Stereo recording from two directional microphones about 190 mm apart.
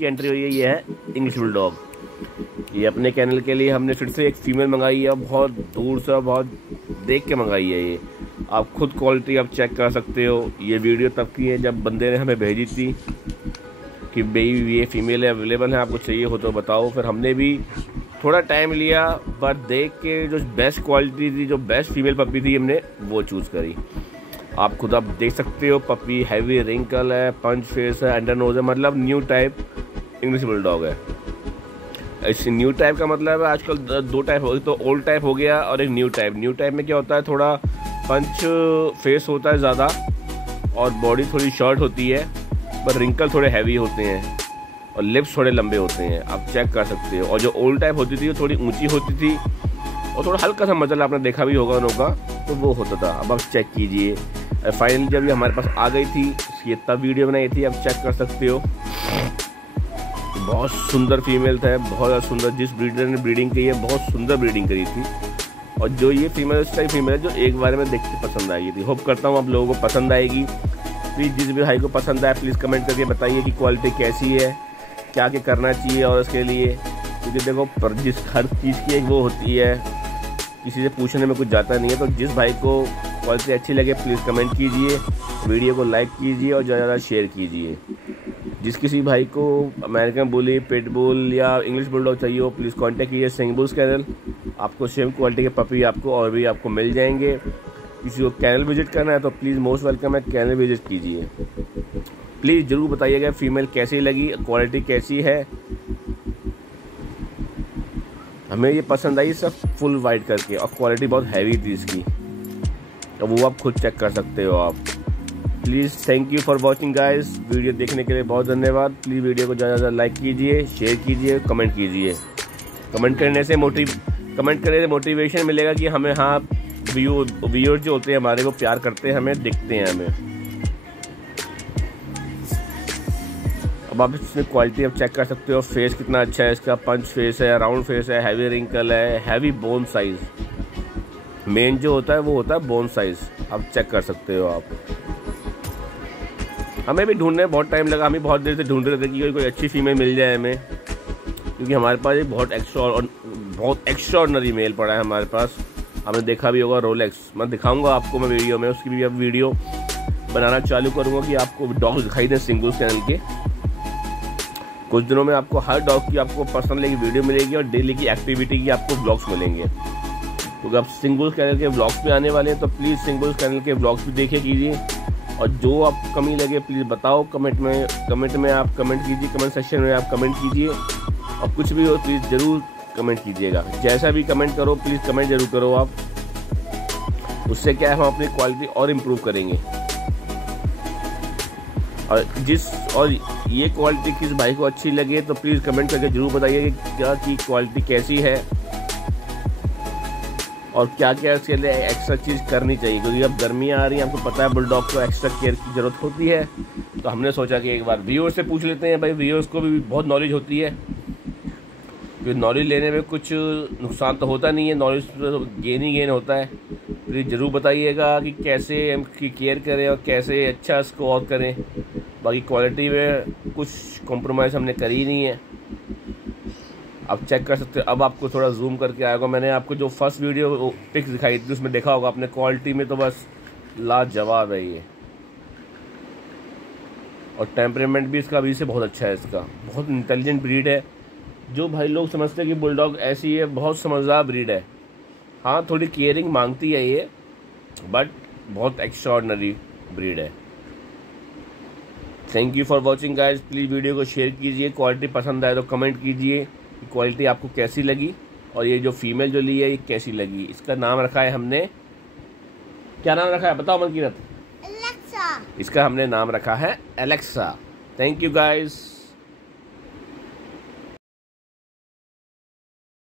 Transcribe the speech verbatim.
Entry हुई है, ये है इंग्लिश बुलडॉग। ये अपने चैनल के लिए हमने फिर से एक फीमेल मंगाई है, बहुत दूर से बहुत देख के मंगाई है। ये आप खुद क्वालिटी आप चेक कर सकते हो। ये वीडियो तब की है जब बंदे ने हमें भेजी थी कि भाई ये फीमेल अवेलेबल है, आपको चाहिए हो तो बताओ। फिर हमने भी थोड़ा टाइम लिया, पर देख के जो बेस्ट क्वालिटी थी, जो बेस्ट फीमेल पपी थी, हमने वो चूज़ करी। आप खुद आप देख सकते हो, पपी हैवी रिंकल है, पंच फेस है, अंडर नोज है, मतलब न्यू टाइप इंग्लिश बुलडॉग है। इस न्यू टाइप का मतलब है आजकल दो टाइप हो गए, तो ओल्ड टाइप हो गया और एक न्यू टाइप। न्यू टाइप में क्या होता है, थोड़ा पंच फेस होता है ज़्यादा और बॉडी थोड़ी शॉर्ट होती है, पर रिंकल थोड़े हैवी होते हैं और लिप्स थोड़े लंबे होते हैं, आप चेक कर सकते हो। और जो ओल्ड टाइप होती थी वो थोड़ी ऊंची होती थी और थोड़ा हल्का सा मजल आपने देखा भी होगा उनका, तो वो होता था। अब आप चेक कीजिए। फाइनली जब ये हमारे पास आ गई थी, ये तब वीडियो बनाई थी, आप चेक कर सकते हो। बहुत सुंदर फीमेल था, बहुत ज़्यादा सुंदर। जिस ब्रीडर ने ब्रीडिंग की है, बहुत सुंदर ब्रीडिंग करी थी। और जो ये फीमेल उस टाइप फीमेल है जो एक बार में देख के पसंद आई थी। होप करता हूँ आप लोगों को पसंद आएगी। प्लीज़ जिस भी भाई को पसंद आए प्लीज़ कमेंट करके बताइए कि क्वालिटी कैसी है, क्या क्या करना चाहिए और उसके लिए। क्योंकि देखो पर जिस हर चीज़ की एक वो होती है, किसी से पूछने में कुछ जाता नहीं है। तो जिस भाई को क्वालिटी अच्छी लगे प्लीज़ कमेंट कीजिए, वीडियो को लाइक कीजिए और ज़्यादा ज़्यादा शेयर कीजिए। जिस किसी भाई को अमेरिकन बुली, पिटबुल या इंग्लिश बुलडॉग चाहिए हो प्लीज़ कांटेक्ट कीजिए सिंह बुल्स कैनल। आपको सेम क्वालिटी के पपी आपको और भी आपको मिल जाएंगे। किसी को कैनल विजिट करना है तो प्लीज़ मोस्ट वेलकम है, कैनल विजिट कीजिए। प्लीज़ ज़रूर बताइएगा फीमेल कैसी लगी, क्वालिटी कैसी है। हमें ये पसंद आई सब फुल वाइट करके, और क्वालिटी बहुत हैवी थी इसकी, तो वो आप खुद चेक कर सकते हो आप। Please thank you for watching guys. Video देखने के लिए बहुत धन्यवाद। प्लीज़ वीडियो को ज़्यादा ज़्यादा लाइक कीजिए, शेयर कीजिए, कमेंट कीजिए। कमेंट करने से मोटिव कमेंट करने से मोटिवेशन मिलेगा कि हमें, हाँ व्यू व्यूअर जो होते हैं हमारे वो प्यार करते हैं, हमें दिखते हैं हमें। अब आप इसमें क्वालिटी आप चेक कर सकते हो। फेस कितना अच्छा है इसका, पंच फेस है, राउंड फेस है, हैवी रिंकल है, हैवी बोन साइज। मेन जो होता है वो होता है बोन साइज, आप चेक कर सकते हो आप। हमें भी ढूंढने में बहुत टाइम लगा, हम भी बहुत देर से ढूंढ रहे थे कि कोई अच्छी फीमेल मिल जाए हमें, क्योंकि हमारे पास एक बहुत एक्स्ट्रा और बहुत एक्स्ट्राऑर्डिनरी मेल पड़ा है हमारे पास। हमने देखा भी होगा रोलेक्स, मैं दिखाऊंगा आपको मैं वीडियो में, उसकी भी अब वीडियो बनाना चालू करूंगा कि आपको डॉग दिखाई दें सिंह बुल्स चैनल के। कुछ दिनों में आपको हर डॉग की आपको पर्सनल की वीडियो मिलेगी और डेली की एक्टिविटी की आपको ब्लॉग्स मिलेंगे। क्योंकि आप सिंह बुल्स चैनल के ब्लॉग्स भी आने वाले हैं, तो प्लीज़ सिंह बुल्स चैनल के ब्लॉग्स भी देखिए कीजिए। और जो आपको कमी लगे प्लीज़ बताओ कमेंट में कमेंट में आप कमेंट कीजिए, कमेंट सेक्शन में आप कमेंट कीजिए। और कुछ भी हो प्लीज़ ज़रूर कमेंट कीजिएगा। जैसा भी कमेंट करो प्लीज़ कमेंट ज़रूर करो आप, उससे क्या है हम अपनी क्वालिटी और इम्प्रूव करेंगे। और जिस और ये क्वालिटी किस भाई को अच्छी लगे तो प्लीज़ कमेंट करके ज़रूर बताइए कि क्या की क्वालिटी कैसी है और क्या क्या इसके लिए एक्स्ट्रा चीज़ करनी चाहिए। क्योंकि अब गर्मियाँ आ रही हैं, आपको पता है बुलडॉग को एक्स्ट्रा केयर की ज़रूरत होती है। तो हमने सोचा कि एक बार व्यूअर्स से पूछ लेते हैं, भाई व्यूअर्स को भी बहुत नॉलेज होती है। क्योंकि नॉलेज लेने में कुछ नुकसान तो होता नहीं है, नॉलेज तो गेन ही गेन होता है। प्लीज़ ज़रूर बताइएगा कि कैसे हम की केयर करें और कैसे अच्छा इसको और करें। बाकी क्वालिटी में कुछ कॉम्प्रोमाइज़ हमने करी नहीं है, आप चेक कर सकते हो। अब आपको थोड़ा जूम करके आएगा। मैंने आपको जो फर्स्ट वीडियो पिक्स दिखाई थी उसमें देखा होगा आपने, क्वालिटी में तो बस लाजवाब है ये। और टेम्परेमेंट भी इसका अभी से बहुत अच्छा है, इसका बहुत इंटेलिजेंट ब्रीड है। जो भाई लोग समझते हैं कि बुलडॉग ऐसी है, बहुत समझदार ब्रीड है। हाँ थोड़ी केयरिंग मांगती है ये, बट बहुत एक्स्ट्राऑर्डिनरी ब्रीड है। Thank you for watching guys. Please video को शेयर कीजिए, क्वालिटी पसंद आए तो कमेंट कीजिए कि क्वालिटी आपको कैसी लगी और ये जो फीमेल जो ली है ये कैसी लगी। इसका नाम रखा है हमने, क्या नाम रखा है बताओ मनकीरत? एलेक्सा। इसका हमने नाम रखा है एलेक्सा। Thank you guys.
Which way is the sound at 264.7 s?
Centre (ahead or behind).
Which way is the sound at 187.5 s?
15° right (ahead or behind).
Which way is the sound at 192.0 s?
15° right (ahead or behind).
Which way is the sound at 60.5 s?
5° right (ahead or behind).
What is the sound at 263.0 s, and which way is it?
A man's voice, 10° right (ahead or behind).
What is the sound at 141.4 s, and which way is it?
A man's voice, 15° right (ahead or behind).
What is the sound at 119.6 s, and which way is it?
Speech, 10° right (ahead or behind).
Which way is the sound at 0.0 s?
10° right (ahead or behind).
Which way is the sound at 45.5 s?
10° right (ahead or behind).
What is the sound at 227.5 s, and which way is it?
A man's voice, 15° right (ahead or behind).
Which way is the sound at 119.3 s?
Centre (ahead or behind).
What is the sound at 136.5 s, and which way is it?
A man's voice, 15° right (ahead or behind).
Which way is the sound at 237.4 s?
15° right (ahead or behind).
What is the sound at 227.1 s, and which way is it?
Speech, 15° right (ahead or behind).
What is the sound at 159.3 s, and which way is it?
Speech, 15° right (ahead or behind).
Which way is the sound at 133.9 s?
15° right (ahead or behind).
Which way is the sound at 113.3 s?
Centre (ahead or behind).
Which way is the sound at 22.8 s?
15° right (ahead or behind).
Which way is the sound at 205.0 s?
15° right (ahead or behind).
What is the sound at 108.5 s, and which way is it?
Speech, 15° right (ahead or behind).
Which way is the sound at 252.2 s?
15° right (ahead or behind).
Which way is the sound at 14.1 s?
10° right (ahead or behind).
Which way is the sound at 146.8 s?
10° right (ahead or behind).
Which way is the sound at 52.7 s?
15° right (ahead or behind).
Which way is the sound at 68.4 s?
10° right (ahead or behind).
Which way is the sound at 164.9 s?
15° right (ahead or behind).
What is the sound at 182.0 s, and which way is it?
Speech, 20° right (ahead or behind).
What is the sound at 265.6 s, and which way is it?
A man's voice, 15° right (ahead or behind).